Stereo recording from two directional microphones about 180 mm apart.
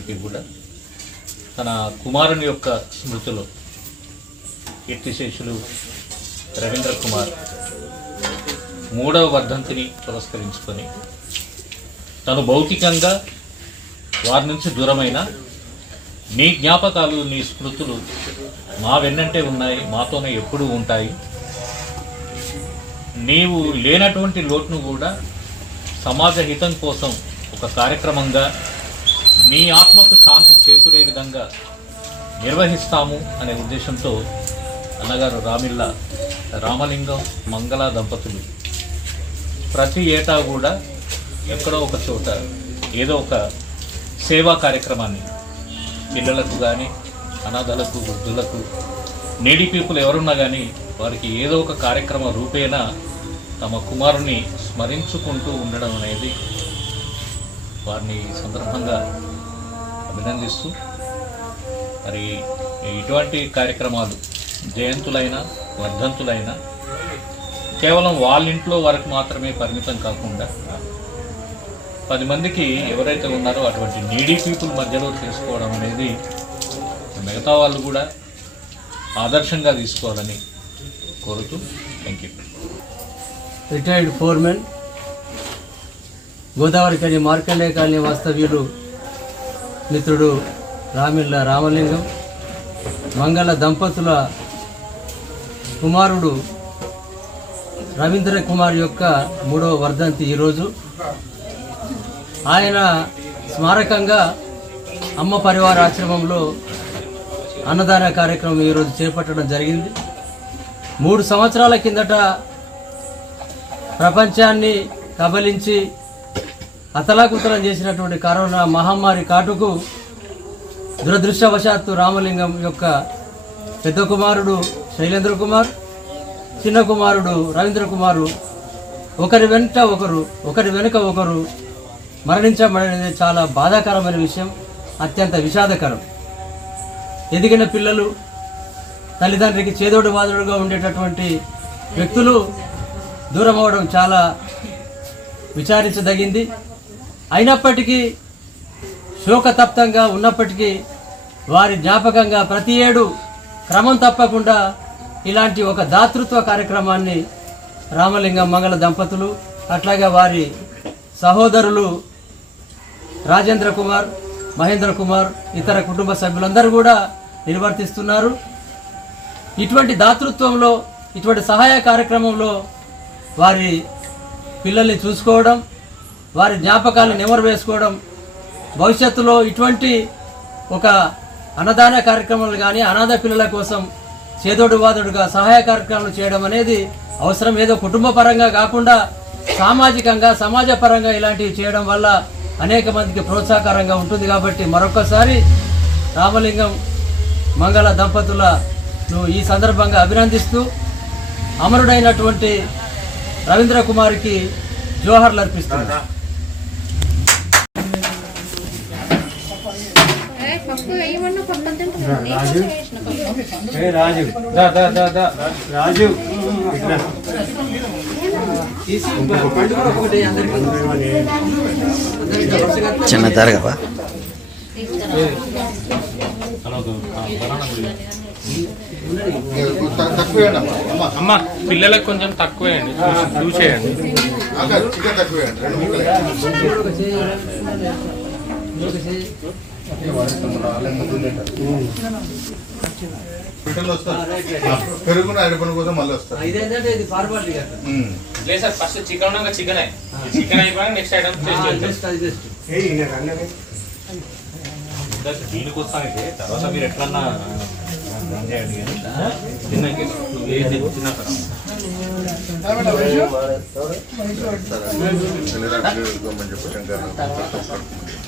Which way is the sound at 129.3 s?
25° left (ahead or behind).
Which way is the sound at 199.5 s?
25° left (ahead or behind).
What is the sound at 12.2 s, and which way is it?
Speech, 25° left (ahead or behind).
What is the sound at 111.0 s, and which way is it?
A man's voice, 20° left (ahead or behind).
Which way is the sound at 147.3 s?
30° left (ahead or behind).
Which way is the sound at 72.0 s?
30° left (ahead or behind).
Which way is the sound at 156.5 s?
25° left (ahead or behind).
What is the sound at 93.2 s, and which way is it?
A man's voice, 20° left (ahead or behind).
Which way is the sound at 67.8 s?
30° left (ahead or behind).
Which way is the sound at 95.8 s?
15° left (ahead or behind).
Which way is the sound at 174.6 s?
30° left (ahead or behind).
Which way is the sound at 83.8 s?
20° left (ahead or behind).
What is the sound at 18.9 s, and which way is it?
Speech, 25° left (ahead or behind).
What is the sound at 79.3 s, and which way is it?
Speech, 30° left (ahead or behind).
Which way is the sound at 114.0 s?
20° left (ahead or behind).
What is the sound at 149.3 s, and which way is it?
A man's voice, 30° left (ahead or behind).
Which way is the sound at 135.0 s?
25° left (ahead or behind).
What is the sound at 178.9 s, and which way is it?
A man's voice, 30° left (ahead or behind).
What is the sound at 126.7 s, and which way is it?
A man's voice, 20° left (ahead or behind).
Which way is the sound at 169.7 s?
30° left (ahead or behind).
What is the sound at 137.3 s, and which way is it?
A man's voice, 25° left (ahead or behind).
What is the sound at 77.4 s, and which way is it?
A man's voice, 30° left (ahead or behind).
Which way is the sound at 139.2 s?
25° left (ahead or behind).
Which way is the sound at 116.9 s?
20° left (ahead or behind).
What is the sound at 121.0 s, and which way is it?
A man's voice, 25° left (ahead or behind).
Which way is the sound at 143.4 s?
30° left (ahead or behind).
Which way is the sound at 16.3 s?
30° left (ahead or behind).